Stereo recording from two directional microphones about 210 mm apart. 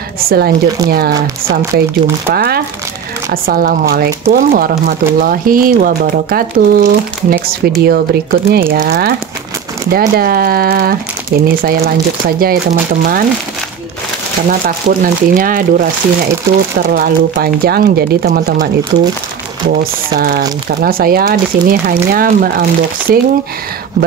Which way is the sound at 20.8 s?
45° right (ahead or behind).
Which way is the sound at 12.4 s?
45° right (ahead or behind).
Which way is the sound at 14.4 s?
40° right (ahead or behind).